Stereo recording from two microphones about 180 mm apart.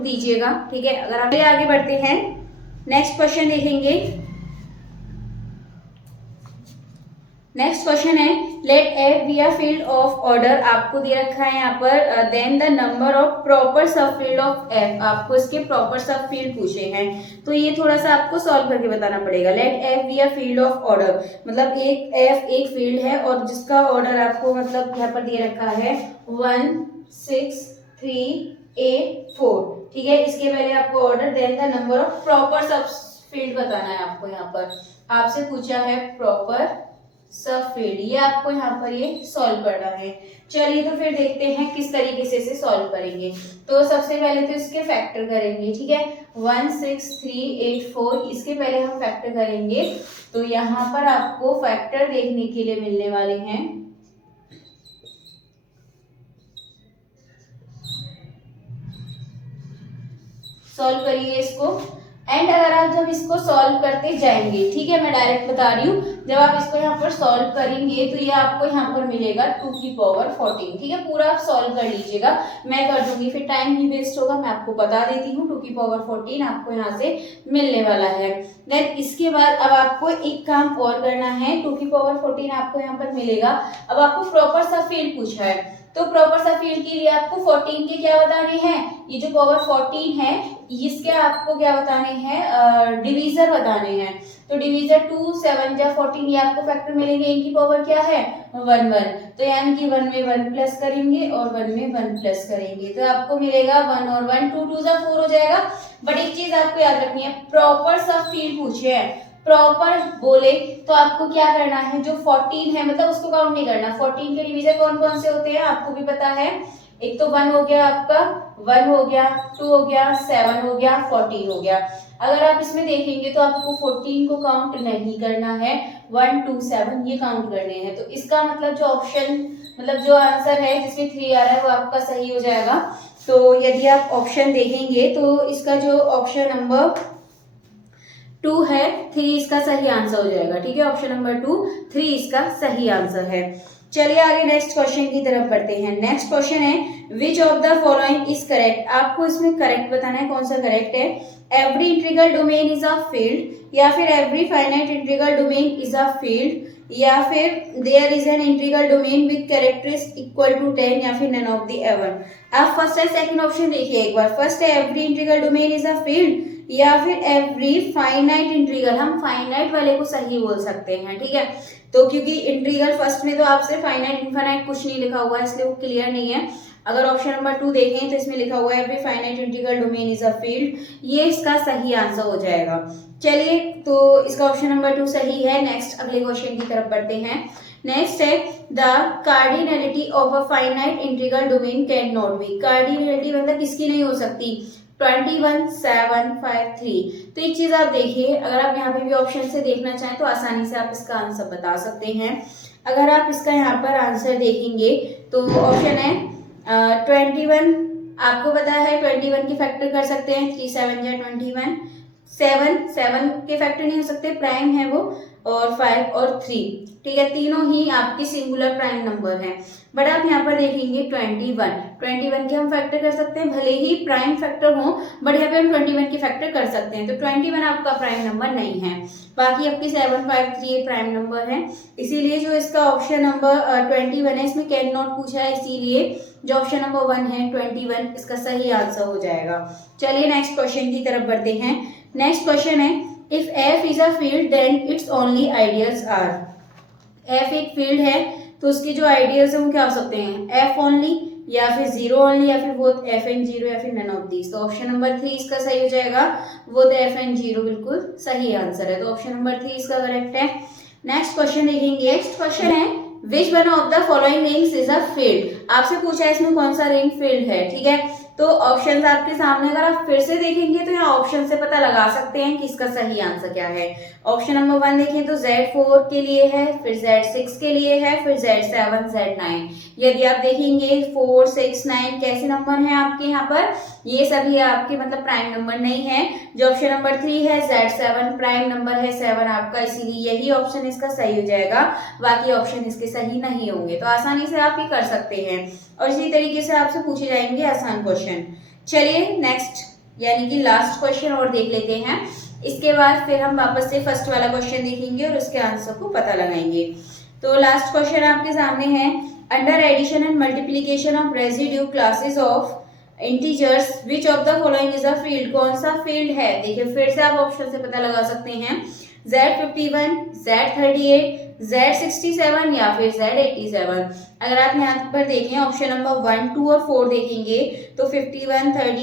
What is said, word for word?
दीजिएगा, ठीक है। अगर आप आगे बढ़ते हैं, नेक्स्ट क्वेश्चन देखेंगे। नेक्स्ट क्वेश्चन है late F be a field of order. आपको दे रखा है यहाँ पर then the number of proper सब फील्ड ऑफ एफ। आपको इसके प्रॉपर सब फील्ड पूछे हैं, तो ये थोड़ा सा आपको सॉल्व करके बताना पड़ेगा। Late F be a field of order, मतलब एक एफ एक फील्ड है और जिसका ऑर्डर आपको मतलब यहाँ पर दे रखा है one six three eight four, ठीक है। इसके पहले आपको order then the number of proper सब फील्ड बताना है। आपको यहाँ पर आपसे पूछा है प्रॉपर सब फील्ड, ये आपको यहाँ पर ये सॉल्व करना है। चलिए तो फिर देखते हैं किस तरीके से इसे सॉल्व करेंगे। तो सबसे पहले तो इसके फैक्टर करेंगे, ठीक है। One six three eight four इसके पहले हम फैक्टर करेंगे, तो यहाँ पर आपको फैक्टर देखने के लिए मिलने वाले हैं सॉल्व करिए इसको। एंड अगर आप जब इसको सॉल्व करते जाएंगे, ठीक है, मैं डायरेक्ट बता रही हूँ, जब आप इसको यहाँ पर सॉल्व करेंगे तो ये आपको यहाँ पर मिलेगा टू की पावर फोर्टीन, ठीक है। पूरा आप सॉल्व कर लीजिएगा, मैं कर दूंगी, फिर टाइम ही वेस्ट होगा। मैं आपको बता देती हूँ टू की पावर फोर्टीन आपको यहाँ से मिलने वाला है। देन इसके बाद अब आपको एक काम और करना है, टू की पावर फोर्टीन आपको यहाँ पर मिलेगा। अब आपको प्रॉपर सा फील्ड पूछा है, तो प्रॉपर सब फील्ड के लिए आपको फोर्टीन के क्या बताने हैं, ये जो पावर फोर्टीन है इसके आपको क्या बताने हैं, डिवीजर बताने हैं। तो डिवीजर टू सेवन जा फोर्टीन, ये आपको फैक्टर मिलेंगे। इनकी पावर क्या है वन वन, तो यानी कि वन में वन प्लस करेंगे और वन में वन प्लस करेंगे, तो आपको मिलेगा वन और वन, टू टू जा फोर हो जाएगा। बट एक चीज आपको याद रखनी है, प्रॉपर सब फील्ड पूछे हैं, प्रॉपर बोले तो आपको क्या करना है, जो फोर्टीन है मतलब उसको काउंट नहीं करना। फोर्टीन के डिवीजर कौन कौन से होते हैं आपको भी पता है, एक तो वन हो गया आपका, वन हो गया, टू हो गया, सेवन हो गया, फोर्टीन हो गया। अगर आप इसमें देखेंगे तो आपको फोर्टीन को काउंट नहीं करना है, वन टू सेवन ये काउंट करने हैं। तो इसका मतलब जो ऑप्शन मतलब जो आंसर है जिसमें थ्री आ रहा है वो आपका सही हो जाएगा। तो यदि आप ऑप्शन देखेंगे तो इसका जो ऑप्शन नंबर टू है, थ्री इसका सही आंसर हो जाएगा, ठीक है। ऑप्शन नंबर टू, थ्री इसका सही आंसर है। चलिए आगे नेक्स्ट क्वेश्चन की तरफ बढ़ते हैं। नेक्स्ट क्वेश्चन है which of the following is correct. आपको इसमें करेक्ट बताना है, कौन सा करेक्ट है। Every integral domain is a field, या फिर every finite integral domain is a field, या फिर there is an integral domain with characteristic equal to ten, या फिर नन ऑफ द एवन। आप फर्स्ट एंड सेकंड ऑप्शन देखिए एक बार। First है every integral domain is a field, या फिर एवरी फाइनाइट इंटीग्रल। हम फाइनाइट वाले को सही बोल सकते हैं, ठीक है। तो क्योंकि इंटीग्रल फर्स्ट में तो आपसे फाइनाइट इनफाइनाइट कुछ नहीं लिखा हुआ है, इसलिए वो क्लियर नहीं है। अगर ऑप्शन नंबर टू देखें तो इसमें लिखा हुआ है every finite integral domain is a field. ये इसका सही आंसर हो जाएगा। चलिए, तो इसका ऑप्शन नंबर टू सही है। नेक्स्ट अगले क्वेश्चन की तरफ बढ़ते हैं। नेक्स्ट है the cardinality of a finite integral domain can not be. Cardinality मतलब किसकी नहीं हो सकती? Twenty one, seven, five, three. तो एक चीज आप देखिए, अगर आप यहाँ पे भी ऑप्शन से देखना चाहें तो आसानी से आप इसका आंसर बता सकते हैं। अगर आप इसका यहाँ पर आंसर देखेंगे तो ऑप्शन है ट्वेंटी वन, आपको पता है ट्वेंटी वन के फैक्टर कर सकते हैं, थ्री सेवन या ट्वेंटी वन। सेवन सेवन के फैक्टर नहीं हो सकते, प्राइम है वो, और फाइव और थ्री, ठीक है, तीनों ही आपके सिंगुलर प्राइम नंबर हैं। बट आप यहाँ पर देखेंगे ट्वेंटी वन, ट्वेंटी वन के हम फैक्टर कर सकते हैं, भले ही प्राइम फैक्टर हो, बट यहाँ पे हम ट्वेंटी वन के फैक्टर कर सकते हैं। तो ट्वेंटी वन आपका प्राइम नंबर नहीं है, बाकी आपकी सेवन, फाइव, थ्री ये प्राइम नंबर है। इसीलिए जो इसका ऑप्शन नंबर ट्वेंटी वन है, इसमें कैन नॉट पूछा है, इसीलिए जो ऑप्शन नंबर वन है ट्वेंटी वन इसका सही आंसर हो जाएगा। चलिए नेक्स्ट क्वेश्चन की तरफ बढ़ते हैं। नेक्स्ट क्वेश्चन है if F is a field then it's only ideals are. F एक फील्ड है तो उसके जो आइडियल्स हैं वो क्या हो सकते हैं? एफ ओनली, या फिर जीरो ओनली, या फिर बोथ एफ एंड जीरो, या फिर नन ऑफ दीज। तो ऑप्शन नंबर थ्री इसका सही हो जाएगा, बोथ एफ एंड जीरो बिल्कुल सही आंसर है। तो ऑप्शन नंबर थ्री इसका करेक्ट है। नेक्स्ट क्वेश्चन देखेंगे। नेक्स्ट क्वेश्चन है which one of the following rings is a field. आपसे पूछा है इसमें कौन सा रिंग फील्ड है, ठीक है। तो ऑप्शंस आपके सामने, अगर आप फिर से देखेंगे तो यहाँ ऑप्शन से पता लगा सकते हैं कि इसका सही आंसर क्या है। ऑप्शन नंबर वन देखिए तो ज़ेड फोर के लिए है, फिर ज़ेड सिक्स के लिए है, फिर ज़ेड सेवन, ज़ेड नाइन। यदि आप देखेंगे फोर, सिक्स, नाइन कैसे नंबर हैं आपके यहाँ पर, ये सभी आपके मतलब प्राइम नंबर नहीं है। जो ऑप्शन नंबर थ्री है ज़ेड सेवन प्राइम नंबर है, सेवन आपका, इसीलिए यही ऑप्शन इसका सही हो जाएगा, बाकी ऑप्शन इसके सही नहीं होंगे। तो आसानी से आप ये कर सकते हैं और इसी तरीके से आपसे पूछे जाएंगे आसान क्वेश्चन। चलिए नेक्स्ट यानी कि लास्ट क्वेश्चन और देख लेते हैं, इसके बाद फिर हम वापस से फर्स्ट वाला क्वेश्चन देखेंगे और उसके आंसर को पता लगाएंगे। तो लास्ट क्वेश्चन आपके सामने है under addition and multiplication of residue classes of integers which of the following is a field. कौन सा फील्ड है? देखिए फिर से आप ऑप्शन से पता लगा सकते हैं, Z fifty one, Z thirty eight, Z sixty seven या फिर ज़ेड एटी सेवन। अगर आप यहाँ पर देखें ऑप्शन नंबर वन, टू और फोर देखेंगे तो फिफ्टी वन, थर्टी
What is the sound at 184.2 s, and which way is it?
A woman's voice, 20° left (ahead or behind).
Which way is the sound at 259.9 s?
15° left (ahead or behind).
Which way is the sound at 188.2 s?
20° left (ahead or behind).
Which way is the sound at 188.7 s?
20° left (ahead or behind).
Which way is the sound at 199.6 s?
20° left (ahead or behind).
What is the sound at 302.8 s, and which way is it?
A woman's voice, 15° left (ahead or behind).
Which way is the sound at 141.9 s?
10° left (ahead or behind).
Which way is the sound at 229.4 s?
25° left (ahead or behind).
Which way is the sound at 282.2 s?
20° left (ahead or behind).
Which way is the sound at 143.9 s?
15° left (ahead or behind).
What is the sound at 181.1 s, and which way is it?
A woman's voice, 15° left (ahead or behind).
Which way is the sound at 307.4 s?
20° left (ahead or behind).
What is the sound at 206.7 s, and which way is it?
A woman's voice, 15° left (ahead or behind).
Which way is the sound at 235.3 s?
15° left (ahead or behind).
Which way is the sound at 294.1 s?
15° left (ahead or behind).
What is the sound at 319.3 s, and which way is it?
A woman's voice, 15° left (ahead or behind).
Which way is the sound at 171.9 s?
20° left (ahead or behind).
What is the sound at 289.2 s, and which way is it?
A woman's voice, 15° left (ahead or behind).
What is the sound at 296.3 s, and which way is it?
A woman's voice, 15° left (ahead or behind).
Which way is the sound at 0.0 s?
15° left (ahead or behind).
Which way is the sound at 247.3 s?
15° left (ahead or behind).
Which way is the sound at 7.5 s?
15° left (ahead or behind).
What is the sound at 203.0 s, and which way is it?
A woman's voice, 20° left (ahead or behind).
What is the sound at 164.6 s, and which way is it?
A woman's voice, 15° left (ahead or behind).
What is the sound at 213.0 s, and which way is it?
A woman's voice, 15° left (ahead or behind).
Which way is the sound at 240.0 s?
15° left (ahead or behind).